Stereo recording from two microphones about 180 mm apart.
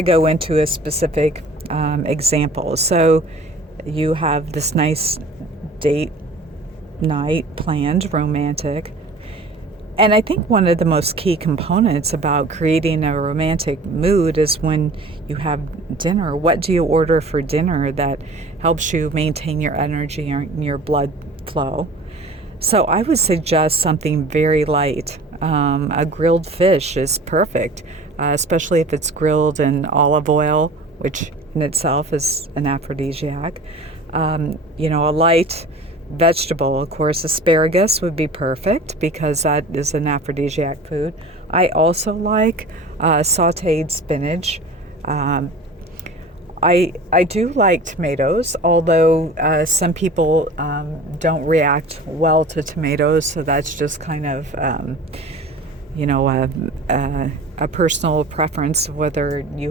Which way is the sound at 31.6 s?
35° right (ahead or behind).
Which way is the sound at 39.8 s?
35° right (ahead or behind).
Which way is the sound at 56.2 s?
55° right (ahead or behind).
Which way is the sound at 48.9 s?
40° right (ahead or behind).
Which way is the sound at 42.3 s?
45° right (ahead or behind).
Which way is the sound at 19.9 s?
40° right (ahead or behind).